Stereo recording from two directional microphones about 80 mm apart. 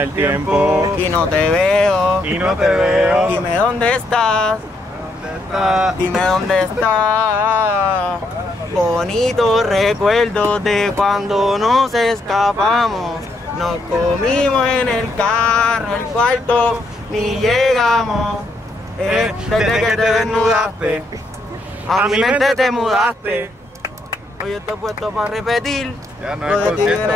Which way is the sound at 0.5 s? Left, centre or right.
Centre.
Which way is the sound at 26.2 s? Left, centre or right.
Centre.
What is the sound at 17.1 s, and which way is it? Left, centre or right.
Speech, centre.